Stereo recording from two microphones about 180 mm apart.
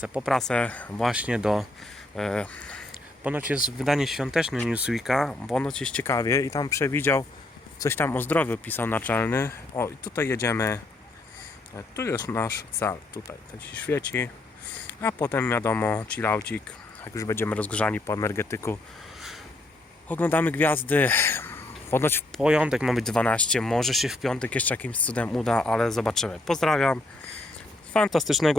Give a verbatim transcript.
po prasę właśnie do... E, ponoć jest wydanie świąteczne Newsweeka, ponoć jest ciekawie i tam przewidział coś tam o zdrowiu, pisał naczelny. O, i tutaj jedziemy. Tu jest nasz cel, tutaj tak się świeci. A potem wiadomo, chillaucik, jak już będziemy rozgrzani po energetyku. Oglądamy gwiazdy. Ponoć w piątek ma być dwanaście, może się w piątek jeszcze jakimś cudem uda, ale zobaczymy. Pozdrawiam. Fantastycznego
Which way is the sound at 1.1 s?
5° right (ahead or behind).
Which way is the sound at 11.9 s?
20° left (ahead or behind).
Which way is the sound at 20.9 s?
10° left (ahead or behind).